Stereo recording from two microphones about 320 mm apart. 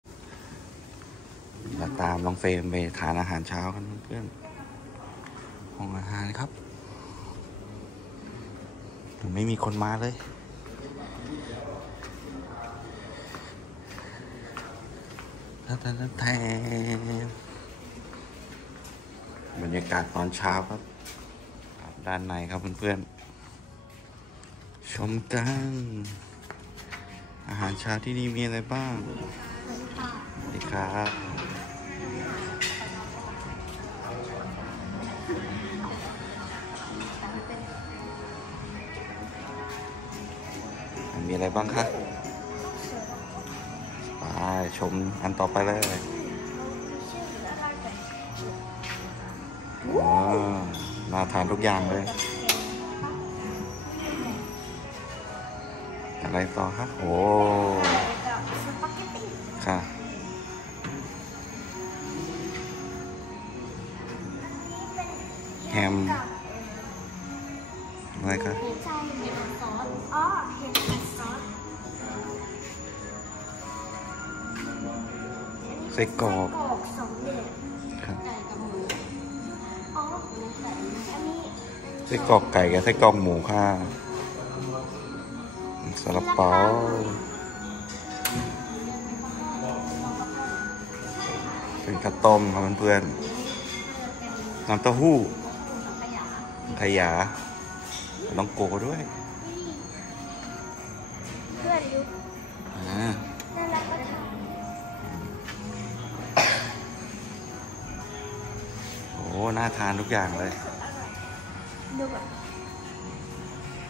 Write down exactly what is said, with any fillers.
จะตามน้องเฟรมไปทานอาหารเช้ากันเพื่อนๆห้องอาหารครับไม่มีคนมาเลยแทนแทนบรรยากาศตอนเช้าครับด้านในครับเพื่อนๆชมกันอาหารเช้าที่นี่มีอะไรบ้างสวัสดีครับมีอะไรบ้างคะไปชมอันต่อไปเลยว้าวน่าทานทุกอย่างเลยอะไรต่อครับโอ้ค่ะแฮมอะไรครับอ๋อเห็ดซอสไส้กรอกสองเด็ดครับอ๋ออันนี้ไส้กรอกไก่กับไส้กรอกหมูค่ะซาลาเปาเป็นข้าวต้มครับเพื่อนๆน้ำเต้าหู้ขยะต้องโกด้วยเพื่อนยุอ่าน่ารักก็ทำโอ้น่าทานทุกอย่างเลยดูแบบ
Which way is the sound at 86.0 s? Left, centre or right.
Centre.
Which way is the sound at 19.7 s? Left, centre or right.
Centre.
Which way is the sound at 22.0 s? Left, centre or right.
Centre.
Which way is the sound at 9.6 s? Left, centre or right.
Centre.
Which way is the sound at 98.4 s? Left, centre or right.
Centre.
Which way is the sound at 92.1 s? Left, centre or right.
Centre.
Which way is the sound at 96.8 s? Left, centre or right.
Centre.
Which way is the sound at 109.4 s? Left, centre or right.
Centre.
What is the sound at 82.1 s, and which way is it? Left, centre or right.
A man's voice, centre.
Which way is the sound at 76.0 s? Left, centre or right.
Centre.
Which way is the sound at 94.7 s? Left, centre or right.
Centre.